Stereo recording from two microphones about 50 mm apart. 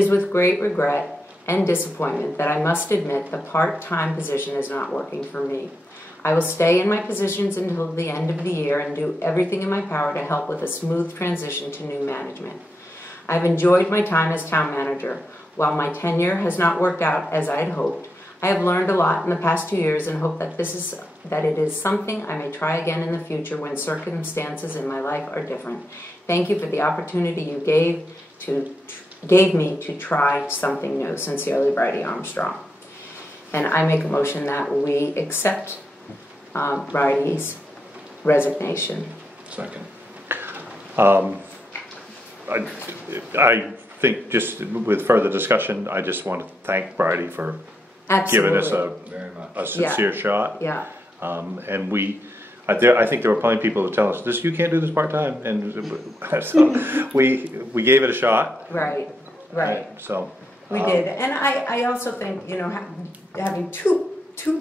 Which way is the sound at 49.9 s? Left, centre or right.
Right.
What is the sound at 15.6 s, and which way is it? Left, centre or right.
A woman's voice, left.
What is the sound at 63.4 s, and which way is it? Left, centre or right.
Speech, left.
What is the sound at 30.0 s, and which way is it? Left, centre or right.
Speech, left.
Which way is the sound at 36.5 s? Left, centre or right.
Left.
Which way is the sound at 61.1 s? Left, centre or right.
Left.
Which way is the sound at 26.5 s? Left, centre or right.
Left.